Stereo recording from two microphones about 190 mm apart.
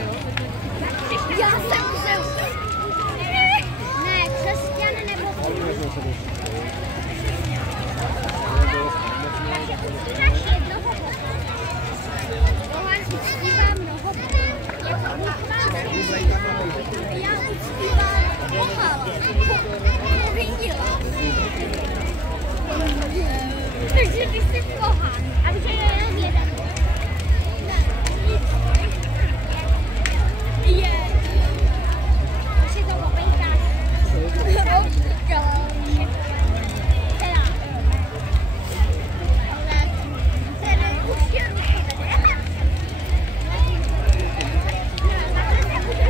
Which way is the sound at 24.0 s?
55° right (ahead or behind).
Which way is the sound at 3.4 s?
50° right (ahead or behind).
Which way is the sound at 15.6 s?
35° left (ahead or behind).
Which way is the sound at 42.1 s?
60° right (ahead or behind).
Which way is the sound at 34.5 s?
55° right (ahead or behind).